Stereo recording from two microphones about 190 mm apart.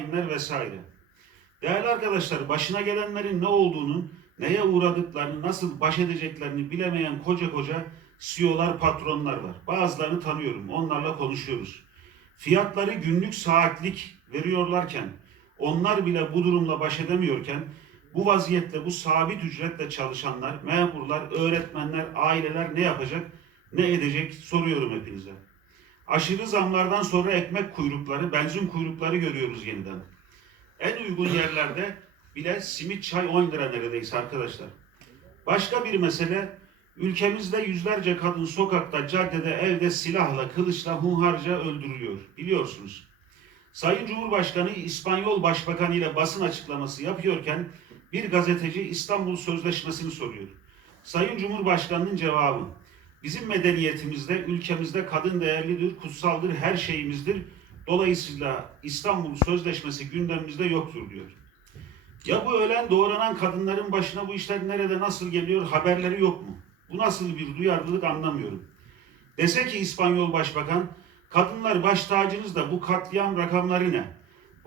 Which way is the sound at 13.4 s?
50° right (ahead or behind).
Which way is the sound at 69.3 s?
50° right (ahead or behind).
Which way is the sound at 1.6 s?
50° right (ahead or behind).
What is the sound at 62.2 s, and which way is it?
A man's voice, 50° right (ahead or behind).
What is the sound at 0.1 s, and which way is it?
Speech, 50° right (ahead or behind).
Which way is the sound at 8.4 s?
50° right (ahead or behind).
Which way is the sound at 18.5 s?
50° right (ahead or behind).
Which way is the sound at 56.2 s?
50° right (ahead or behind).